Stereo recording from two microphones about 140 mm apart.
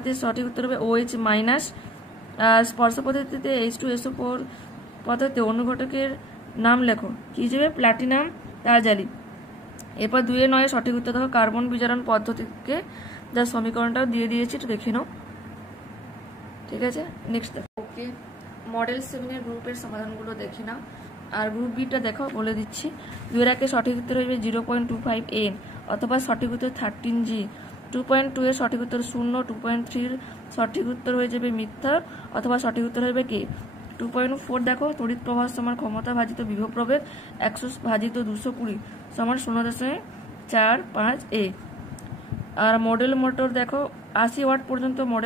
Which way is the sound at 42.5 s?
40° left (ahead or behind).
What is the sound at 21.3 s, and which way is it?
Speech, 35° left (ahead or behind).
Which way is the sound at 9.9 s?
45° left (ahead or behind).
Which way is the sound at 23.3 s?
40° left (ahead or behind).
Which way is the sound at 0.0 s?
40° left (ahead or behind).